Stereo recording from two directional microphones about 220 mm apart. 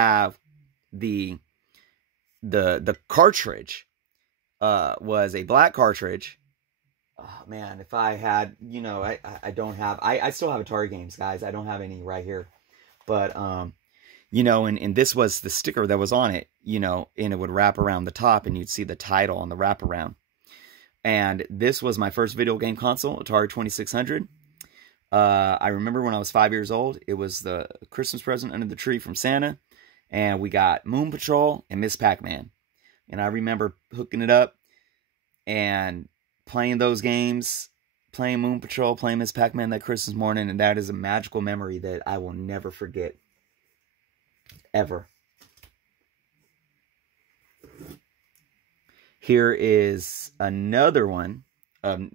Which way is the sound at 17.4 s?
45° right (ahead or behind).